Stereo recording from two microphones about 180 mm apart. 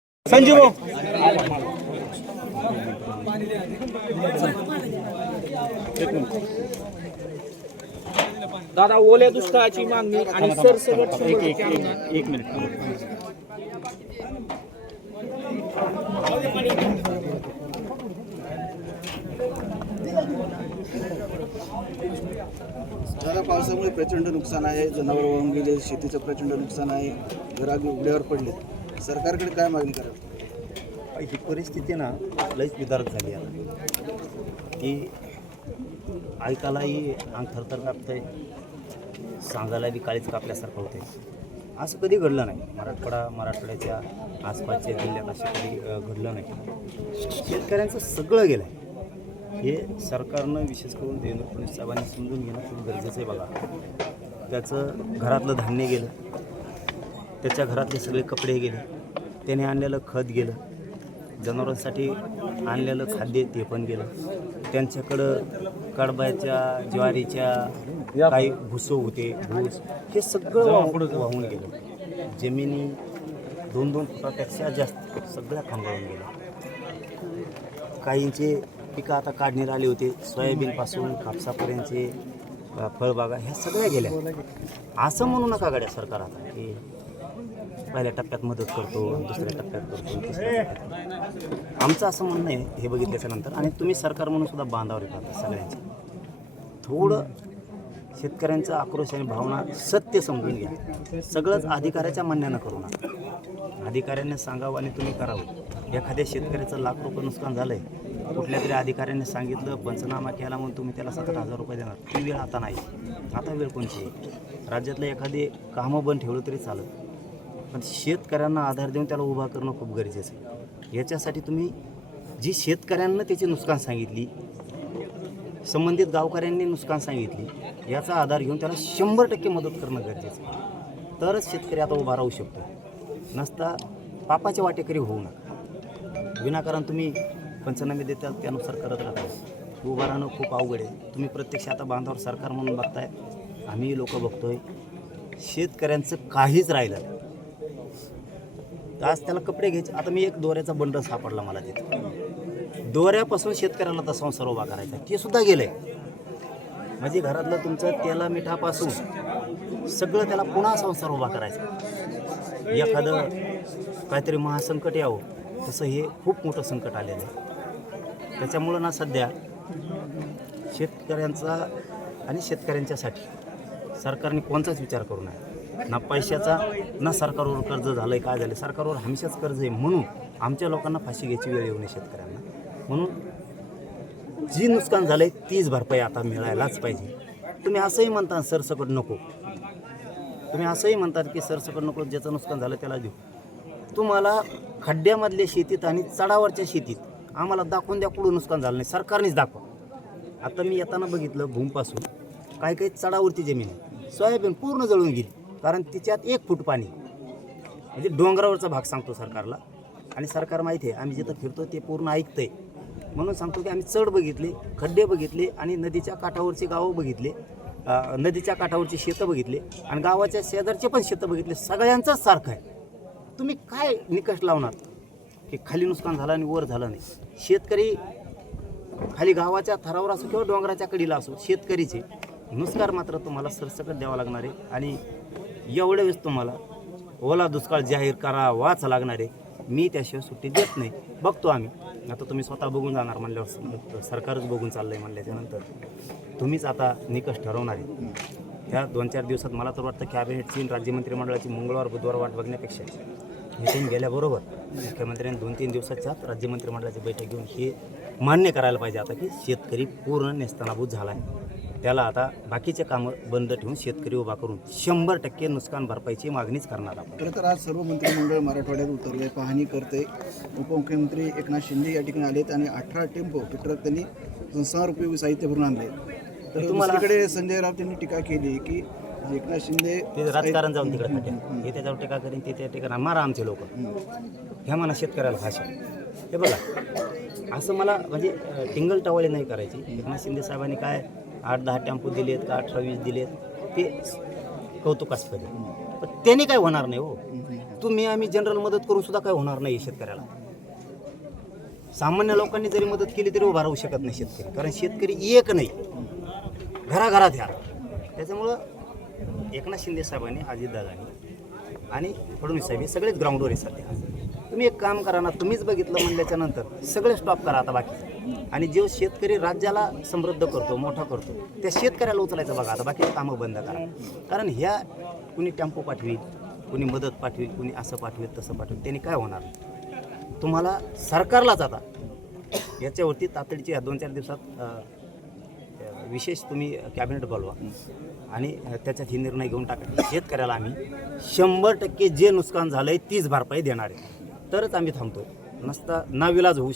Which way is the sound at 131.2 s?
10° right (ahead or behind).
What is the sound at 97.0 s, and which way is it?
Speech, 10° right (ahead or behind).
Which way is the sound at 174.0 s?
5° right (ahead or behind).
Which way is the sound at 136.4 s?
5° right (ahead or behind).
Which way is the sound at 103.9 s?
5° right (ahead or behind).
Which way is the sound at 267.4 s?
55° right (ahead or behind).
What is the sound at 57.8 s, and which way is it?
Speech, 5° right (ahead or behind).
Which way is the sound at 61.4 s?
5° right (ahead or behind).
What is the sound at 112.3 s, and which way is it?
Speech, centre (ahead or behind).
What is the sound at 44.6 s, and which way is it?
Speech, 10° right (ahead or behind).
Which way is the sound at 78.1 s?
20° right (ahead or behind).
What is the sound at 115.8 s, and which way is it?
Speech, 10° right (ahead or behind).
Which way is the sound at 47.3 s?
10° right (ahead or behind).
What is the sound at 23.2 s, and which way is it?
A man's voice, 60° right (ahead or behind).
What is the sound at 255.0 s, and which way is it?
Speech, 10° right (ahead or behind).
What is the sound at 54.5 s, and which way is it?
Speech, 10° right (ahead or behind).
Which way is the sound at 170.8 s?
5° right (ahead or behind).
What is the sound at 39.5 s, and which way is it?
Speech, 10° right (ahead or behind).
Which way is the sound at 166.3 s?
5° right (ahead or behind).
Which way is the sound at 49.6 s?
5° right (ahead or behind).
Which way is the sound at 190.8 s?
10° right (ahead or behind).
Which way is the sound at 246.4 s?
10° right (ahead or behind).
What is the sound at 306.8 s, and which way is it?
A man's voice, centre (ahead or behind).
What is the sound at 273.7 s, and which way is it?
A man's voice, 45° right (ahead or behind).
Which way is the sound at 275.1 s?
50° right (ahead or behind).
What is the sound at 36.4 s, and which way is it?
Speech, 15° right (ahead or behind).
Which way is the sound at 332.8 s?
5° right (ahead or behind).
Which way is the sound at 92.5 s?
15° right (ahead or behind).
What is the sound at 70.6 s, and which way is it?
A man's voice, 25° left (ahead or behind).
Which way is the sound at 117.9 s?
5° right (ahead or behind).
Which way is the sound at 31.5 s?
15° right (ahead or behind).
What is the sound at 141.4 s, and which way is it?
Speech, centre (ahead or behind).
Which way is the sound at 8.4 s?
65° right (ahead or behind).